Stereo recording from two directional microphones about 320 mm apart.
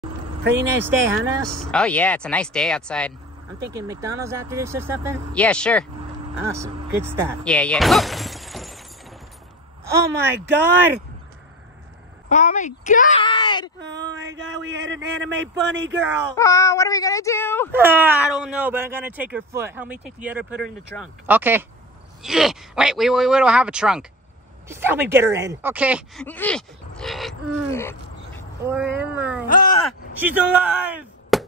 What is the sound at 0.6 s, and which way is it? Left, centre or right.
Speech, centre.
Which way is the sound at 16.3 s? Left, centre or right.
Centre.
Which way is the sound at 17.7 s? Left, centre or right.
Centre.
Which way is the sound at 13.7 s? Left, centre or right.
Right.